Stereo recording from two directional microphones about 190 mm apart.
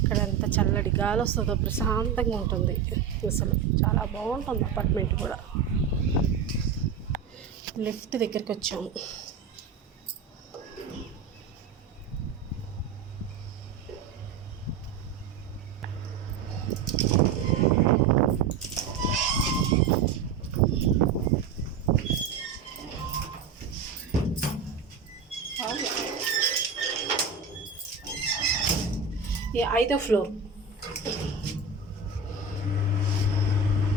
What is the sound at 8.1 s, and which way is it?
A woman's voice, 5° right (ahead or behind).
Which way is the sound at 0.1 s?
5° left (ahead or behind).